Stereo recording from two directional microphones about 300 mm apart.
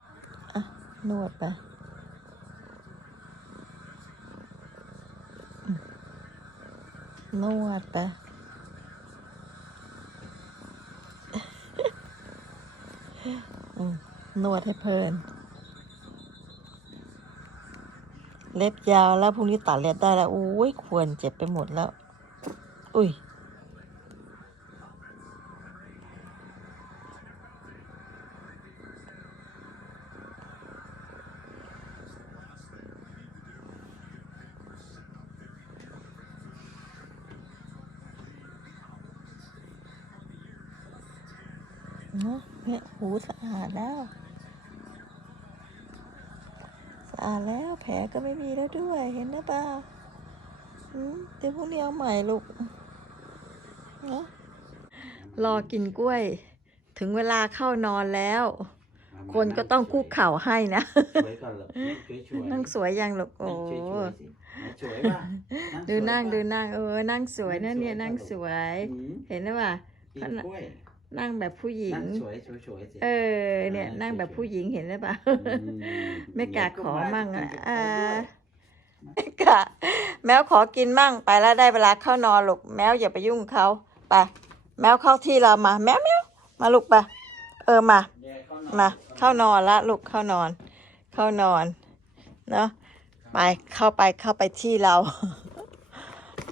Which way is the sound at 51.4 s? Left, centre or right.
Centre.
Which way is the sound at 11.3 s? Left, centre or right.
Centre.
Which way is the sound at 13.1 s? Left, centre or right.
Centre.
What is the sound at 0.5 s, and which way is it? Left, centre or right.
A woman's voice, centre.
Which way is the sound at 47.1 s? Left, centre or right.
Centre.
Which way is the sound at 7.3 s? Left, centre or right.
Centre.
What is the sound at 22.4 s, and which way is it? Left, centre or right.
Vehicle, right.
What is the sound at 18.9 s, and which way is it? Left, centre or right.
Speech, right.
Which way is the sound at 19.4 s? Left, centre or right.
Right.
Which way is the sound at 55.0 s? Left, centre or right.
Centre.